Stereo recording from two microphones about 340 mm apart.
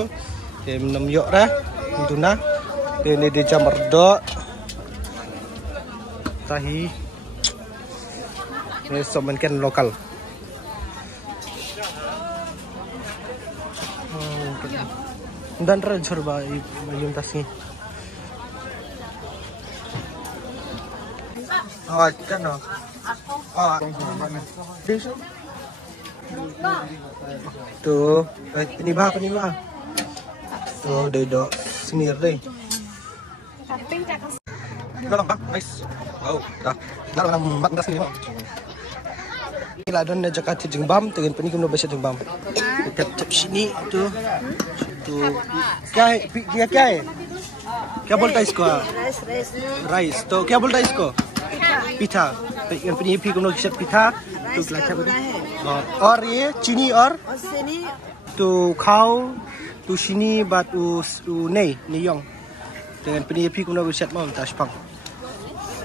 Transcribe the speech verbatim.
Kayak enam yok dah. Itu nah. Ini di jam berdok. Tahi. Ini somenkan lokal. Dan rajur ba yung tasnya. Oh, kan no. Oh, tuh, eh, ini bah, ini bah. Tuh, dedok senir deh. Kalau apa, guys? Oh, dah. Dah lah mak das ni. Ini lah don Jakarta jengbam, dengan penikum no bahasa jengbam. Dekat cap sini tuh. Tuh. Kya dia kya है? क्या बोलता है इसको? Rice. तो क्या बोलता है इसको? पीठा. तो ये पनी भी कुनो किसक पीठा. तो क्या बोलते हैं? और ये चीनी और तो खाओ तो चीनी बात तो नहीं नहीं yang. Dengan peni भी कुनो किसक mau tas pang.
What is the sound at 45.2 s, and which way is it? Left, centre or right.
Speech, left.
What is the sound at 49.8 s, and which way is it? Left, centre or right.
Speech, centre.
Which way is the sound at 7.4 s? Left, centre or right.
Centre.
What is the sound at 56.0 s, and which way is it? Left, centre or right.
Speech, centre.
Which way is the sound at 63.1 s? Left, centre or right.
Centre.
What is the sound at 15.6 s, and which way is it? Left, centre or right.
Speech, centre.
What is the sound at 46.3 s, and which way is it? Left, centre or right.
Speech, centre.